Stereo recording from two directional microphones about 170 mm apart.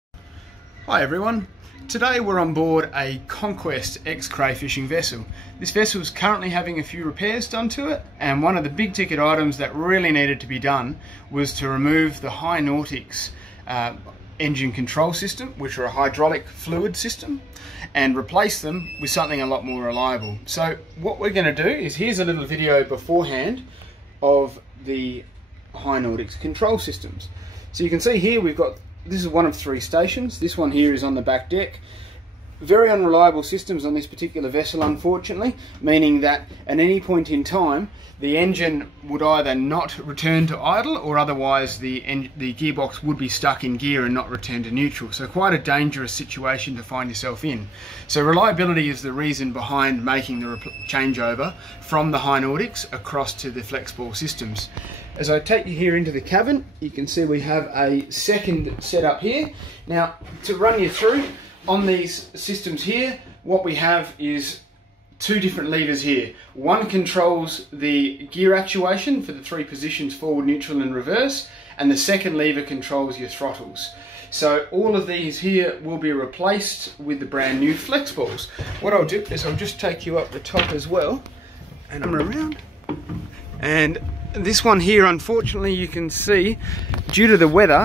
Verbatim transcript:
Hi everyone, today we're on board a Conquest X-Cray fishing vessel. This vessel is currently having a few repairs done to it, and one of the big ticket items that really needed to be done was to remove the High Nautics uh, engine control system, which are a hydraulic fluid system, and replace them with something a lot more reliable. So what we're going to do is, here's a little video beforehand of the High Nautics control systems. So you can see here we've got, this is one of three stations. This one here is on the back deck. Very unreliable systems on this particular vessel, unfortunately, meaning that at any point in time the engine would either not return to idle, or otherwise the, the gearbox would be stuck in gear and not return to neutral. So quite a dangerous situation to find yourself in. So reliability is the reason behind making the changeover from the High Nautics across to the Flexball systems. As I take you here into the cabin, you can see we have a second setup here. Now, to run you through, on these systems here, what we have is two different levers here. One controls the gear actuation for the three positions, forward, neutral and reverse, and the second lever controls your throttles. So all of these here will be replaced with the brand new Flexballs. What I'll do is I'll just take you up the top as well, and I'm around. And this one here, unfortunately, you can see, due to the weather,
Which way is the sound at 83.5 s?
Centre (ahead or behind).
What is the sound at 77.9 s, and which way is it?
Speech, centre (ahead or behind).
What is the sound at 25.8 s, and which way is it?
Speech, 35° right (ahead or behind).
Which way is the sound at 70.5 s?
5° right (ahead or behind).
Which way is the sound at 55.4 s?
50° right (ahead or behind).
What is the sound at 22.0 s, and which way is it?
Speech, 10° right (ahead or behind).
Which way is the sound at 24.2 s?
40° right (ahead or behind).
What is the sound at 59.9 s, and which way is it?
Speech, 25° right (ahead or behind).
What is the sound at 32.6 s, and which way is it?
Speech, 30° right (ahead or behind).